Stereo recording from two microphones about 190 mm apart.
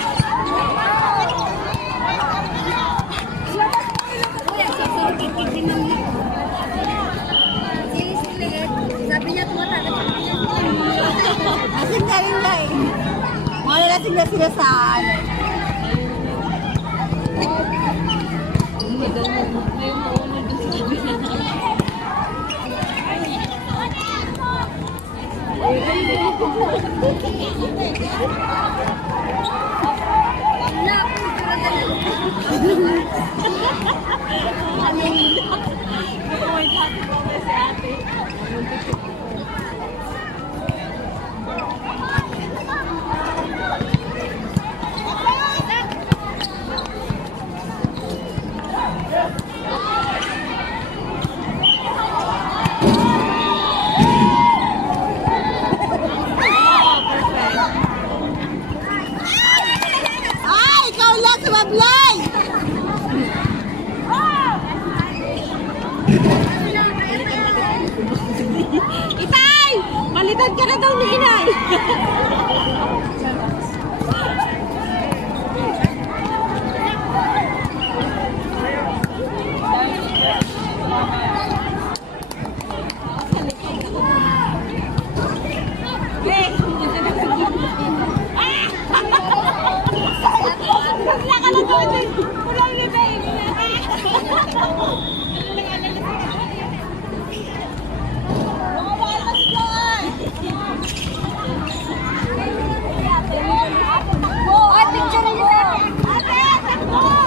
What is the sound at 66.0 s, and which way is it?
Speech, 40° right (ahead or behind).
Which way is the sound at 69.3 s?
30° right (ahead or behind).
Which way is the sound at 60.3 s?
20° right (ahead or behind).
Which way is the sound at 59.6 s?
35° right (ahead or behind).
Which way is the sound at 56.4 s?
60° right (ahead or behind).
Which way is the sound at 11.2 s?
30° right (ahead or behind).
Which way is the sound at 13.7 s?
25° right (ahead or behind).